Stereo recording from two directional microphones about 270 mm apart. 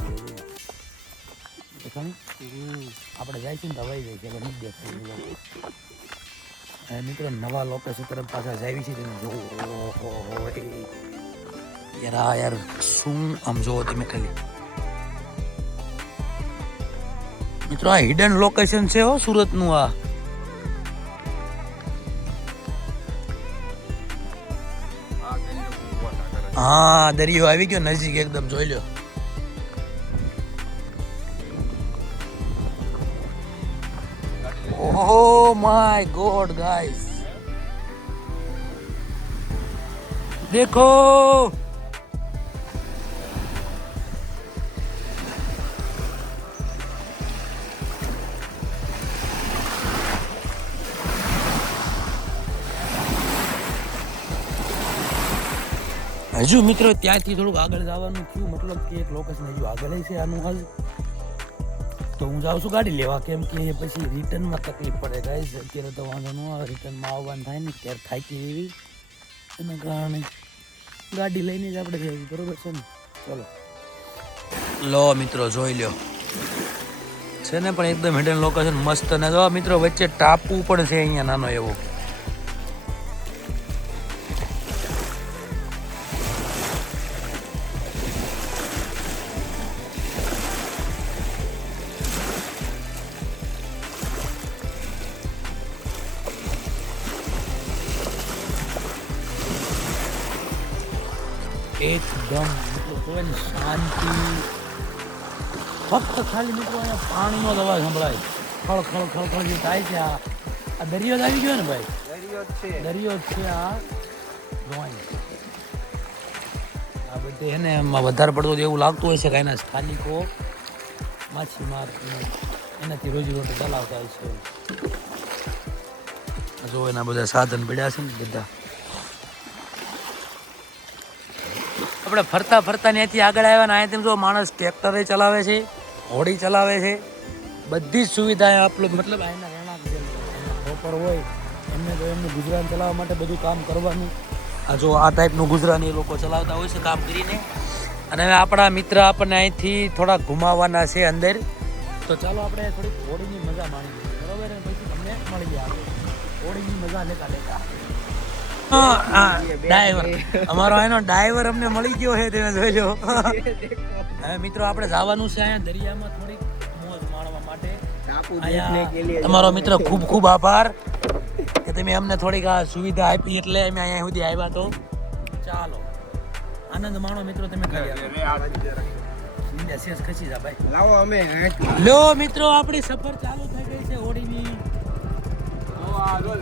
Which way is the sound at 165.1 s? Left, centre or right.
Right.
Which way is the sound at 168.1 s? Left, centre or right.
Left.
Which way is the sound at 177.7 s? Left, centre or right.
Centre.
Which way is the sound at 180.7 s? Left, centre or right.
Left.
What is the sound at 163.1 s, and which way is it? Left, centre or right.
Speech, centre.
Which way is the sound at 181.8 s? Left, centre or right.
Centre.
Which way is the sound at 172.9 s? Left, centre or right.
Centre.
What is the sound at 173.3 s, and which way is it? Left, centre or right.
Speech, right.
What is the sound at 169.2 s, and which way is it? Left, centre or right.
Speech, right.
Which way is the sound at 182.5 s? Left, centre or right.
Right.